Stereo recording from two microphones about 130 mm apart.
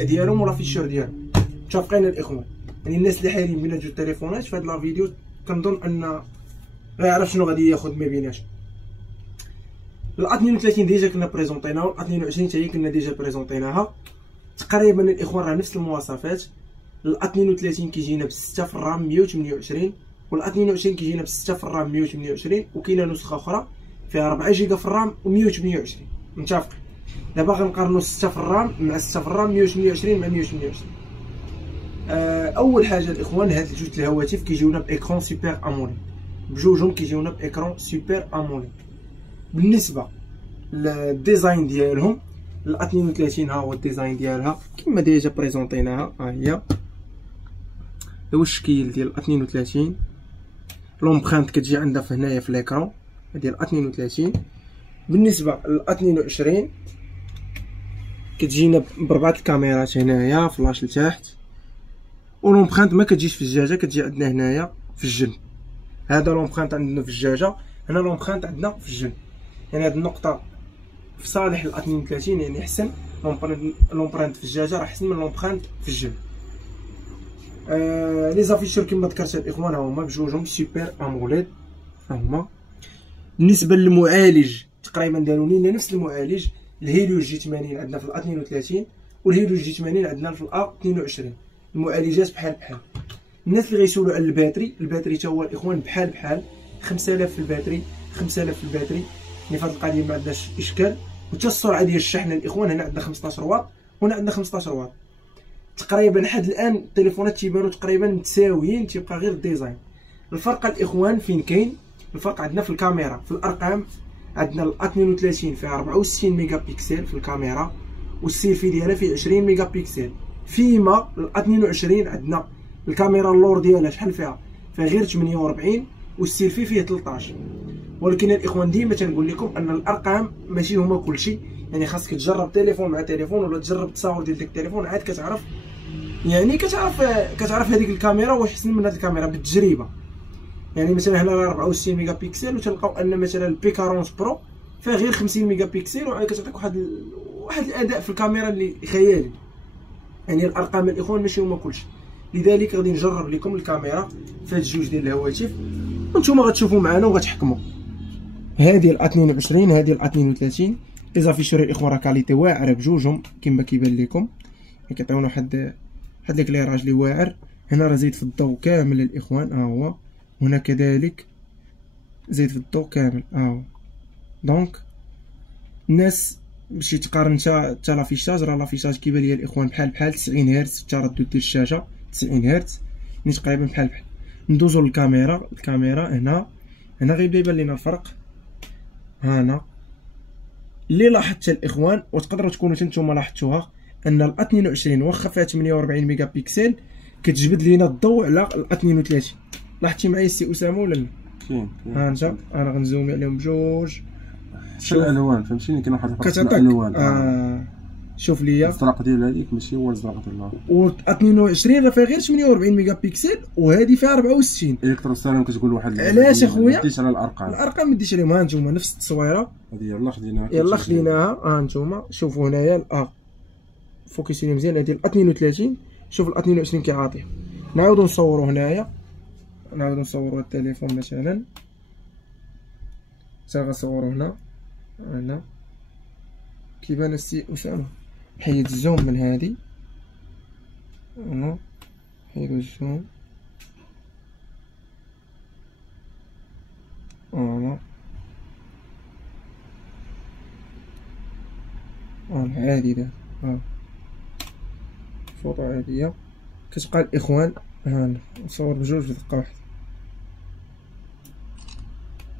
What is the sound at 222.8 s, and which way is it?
Speech, 55° left (ahead or behind).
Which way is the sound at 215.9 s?
90° left.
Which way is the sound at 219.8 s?
60° right (ahead or behind).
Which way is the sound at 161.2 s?
80° left.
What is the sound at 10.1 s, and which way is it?
A man's voice, 25° right (ahead or behind).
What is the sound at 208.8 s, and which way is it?
Speech, 35° right (ahead or behind).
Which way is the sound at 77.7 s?
30° right (ahead or behind).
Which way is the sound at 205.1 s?
45° right (ahead or behind).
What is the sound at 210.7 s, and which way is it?
Speech, 90° left.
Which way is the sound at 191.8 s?
90° left.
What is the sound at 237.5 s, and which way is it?
Speech, 85° left.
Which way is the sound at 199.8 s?
90° left.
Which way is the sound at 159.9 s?
60° left (ahead or behind).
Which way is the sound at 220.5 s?
35° left (ahead or behind).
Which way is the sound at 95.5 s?
20° right (ahead or behind).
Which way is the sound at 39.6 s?
25° right (ahead or behind).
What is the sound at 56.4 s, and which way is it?
Speech, centre (ahead or behind).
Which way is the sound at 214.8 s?
35° right (ahead or behind).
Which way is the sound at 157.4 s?
5° left (ahead or behind).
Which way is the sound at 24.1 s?
25° right (ahead or behind).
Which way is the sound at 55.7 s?
15° right (ahead or behind).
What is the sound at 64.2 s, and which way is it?
Speech, 15° left (ahead or behind).